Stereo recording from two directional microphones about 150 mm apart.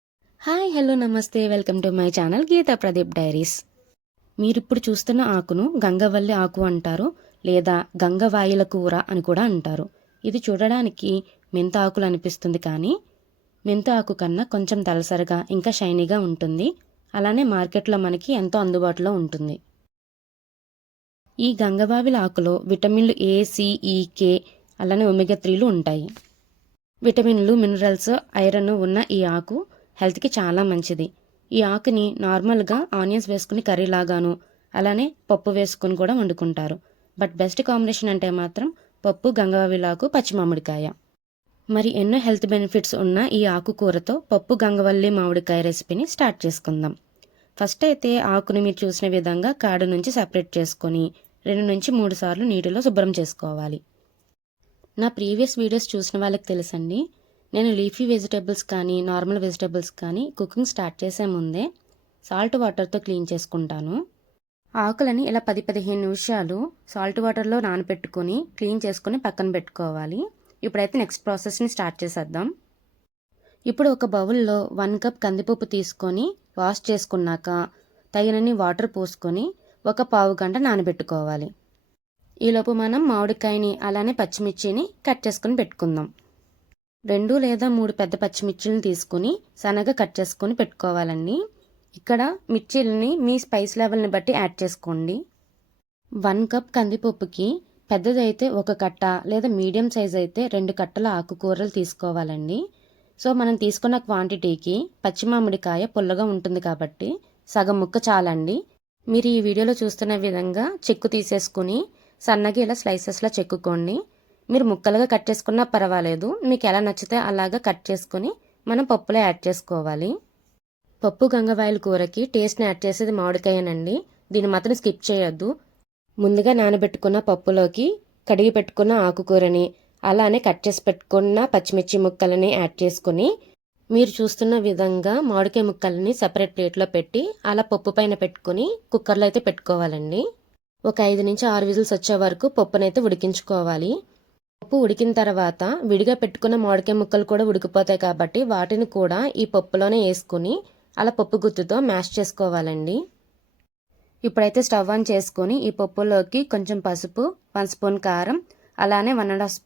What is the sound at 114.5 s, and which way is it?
A woman's voice, 20° right (ahead or behind).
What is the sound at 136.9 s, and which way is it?
Speech, 35° right (ahead or behind).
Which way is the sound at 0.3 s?
30° right (ahead or behind).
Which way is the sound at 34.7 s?
55° right (ahead or behind).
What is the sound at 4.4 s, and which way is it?
Speech, 45° right (ahead or behind).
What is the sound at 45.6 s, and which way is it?
Speech, 45° right (ahead or behind).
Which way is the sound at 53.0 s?
35° right (ahead or behind).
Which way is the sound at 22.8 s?
50° right (ahead or behind).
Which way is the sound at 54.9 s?
35° right (ahead or behind).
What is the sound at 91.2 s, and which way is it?
A woman's voice, 25° right (ahead or behind).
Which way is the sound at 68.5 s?
15° right (ahead or behind).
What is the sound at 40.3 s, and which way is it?
A woman's voice, 35° right (ahead or behind).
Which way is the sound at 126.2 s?
35° right (ahead or behind).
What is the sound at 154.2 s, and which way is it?
Speech, 20° right (ahead or behind).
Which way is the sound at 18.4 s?
30° right (ahead or behind).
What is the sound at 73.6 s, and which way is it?
Speech, 25° right (ahead or behind).